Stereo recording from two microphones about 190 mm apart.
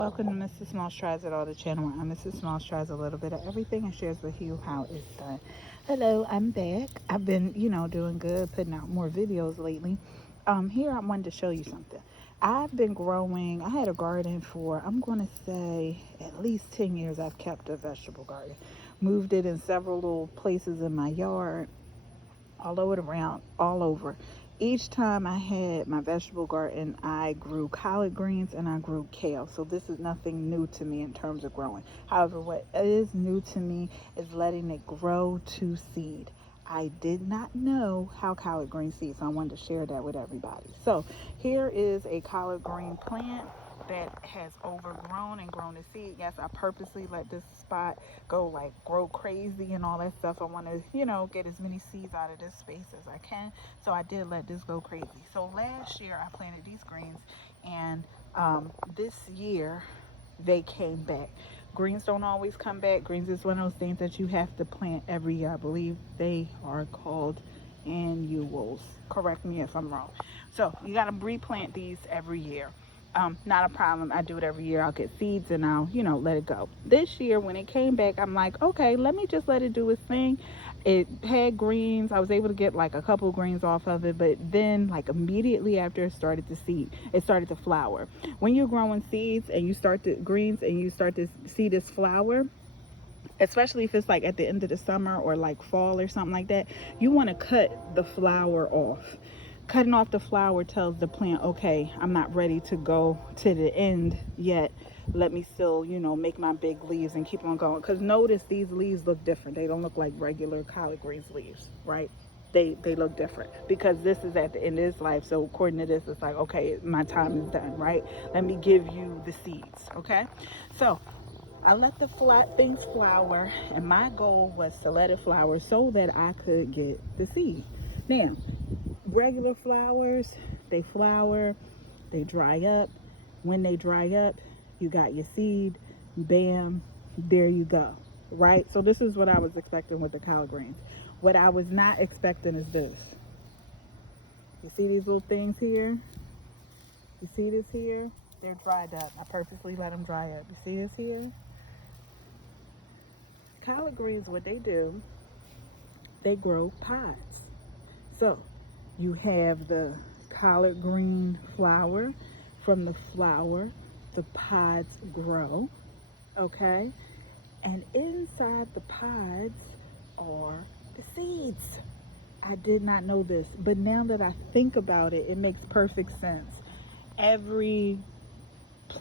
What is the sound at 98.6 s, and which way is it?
Speech, 45° left (ahead or behind).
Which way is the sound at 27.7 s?
20° right (ahead or behind).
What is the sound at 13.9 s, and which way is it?
Speech, 5° right (ahead or behind).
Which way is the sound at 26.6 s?
25° right (ahead or behind).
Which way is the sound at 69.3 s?
30° left (ahead or behind).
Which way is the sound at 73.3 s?
30° left (ahead or behind).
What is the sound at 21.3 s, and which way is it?
Speech, 5° right (ahead or behind).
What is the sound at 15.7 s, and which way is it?
Speech, 40° right (ahead or behind).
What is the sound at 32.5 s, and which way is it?
Speech, 20° right (ahead or behind).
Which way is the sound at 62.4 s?
30° left (ahead or behind).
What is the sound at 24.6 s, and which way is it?
Speech, 25° right (ahead or behind).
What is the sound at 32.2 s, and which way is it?
A woman's voice, 5° right (ahead or behind).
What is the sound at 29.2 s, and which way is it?
Speech, 20° right (ahead or behind).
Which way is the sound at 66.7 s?
75° left (ahead or behind).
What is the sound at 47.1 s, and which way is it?
Speech, 35° left (ahead or behind).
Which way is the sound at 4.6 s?
Centre (ahead or behind).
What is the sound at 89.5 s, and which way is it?
Speech, 30° left (ahead or behind).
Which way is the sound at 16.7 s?
20° right (ahead or behind).